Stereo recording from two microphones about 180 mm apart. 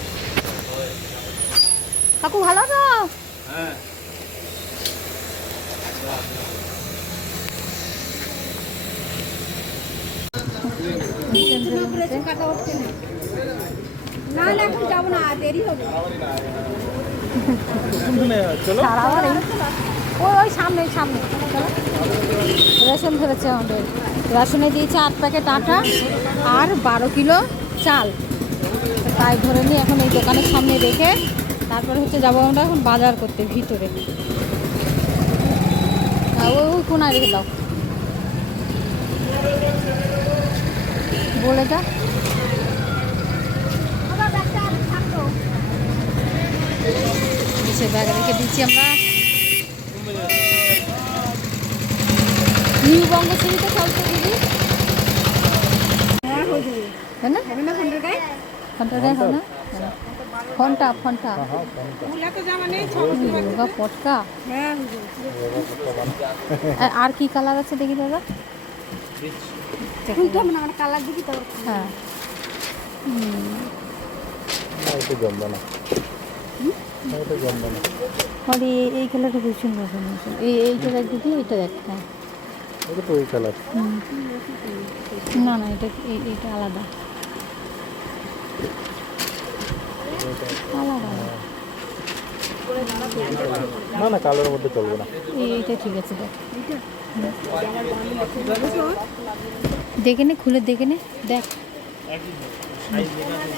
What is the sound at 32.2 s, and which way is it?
Speech, 40° left (ahead or behind).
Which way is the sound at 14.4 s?
55° left (ahead or behind).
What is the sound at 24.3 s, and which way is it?
Speech, 20° left (ahead or behind).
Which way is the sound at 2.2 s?
10° right (ahead or behind).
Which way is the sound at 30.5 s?
20° left (ahead or behind).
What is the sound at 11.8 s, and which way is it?
A woman's voice, 50° left (ahead or behind).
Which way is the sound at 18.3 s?
Centre (ahead or behind).